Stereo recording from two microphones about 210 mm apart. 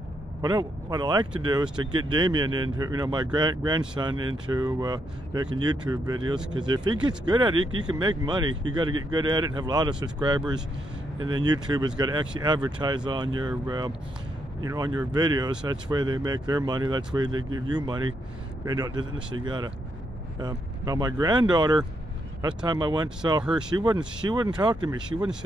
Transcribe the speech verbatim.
What I, what I like to do is to get Damien into, you know, my grand, grandson into uh, making YouTube videos, because if he gets good at it, you can make money. You got to get good at it and have a lot of subscribers, and then YouTube has got to actually advertise on your, uh, you know, on your videos. That's where they make their money. That's where they give you money. They don't necessarily gotta. Uh, now my granddaughter, last time I went and saw her, she wouldn't, she wouldn't talk to me. She wouldn't say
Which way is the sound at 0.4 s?
20° right (ahead or behind).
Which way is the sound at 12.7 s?
20° right (ahead or behind).